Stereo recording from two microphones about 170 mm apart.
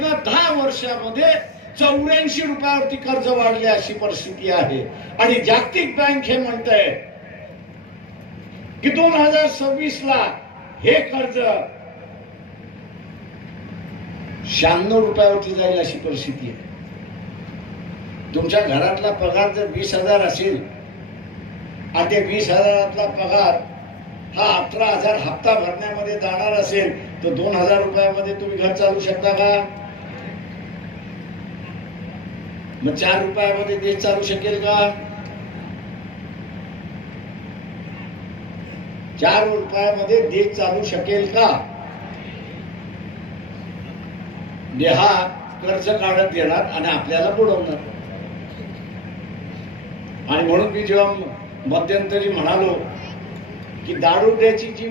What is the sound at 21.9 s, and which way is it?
A man's voice, 55° left (ahead or behind).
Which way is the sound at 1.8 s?
60° left (ahead or behind).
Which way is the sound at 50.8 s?
55° left (ahead or behind).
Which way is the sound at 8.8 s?
60° left (ahead or behind).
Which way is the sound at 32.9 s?
60° left (ahead or behind).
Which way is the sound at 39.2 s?
60° left (ahead or behind).